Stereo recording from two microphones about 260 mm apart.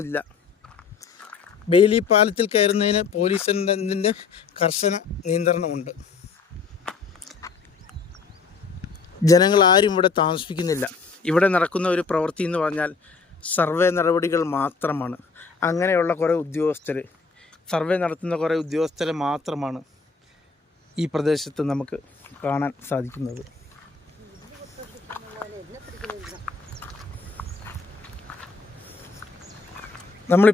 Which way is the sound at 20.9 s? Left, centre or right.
Centre.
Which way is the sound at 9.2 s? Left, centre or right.
Centre.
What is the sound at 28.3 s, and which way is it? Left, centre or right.
Walk, centre.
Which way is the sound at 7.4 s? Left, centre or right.
Centre.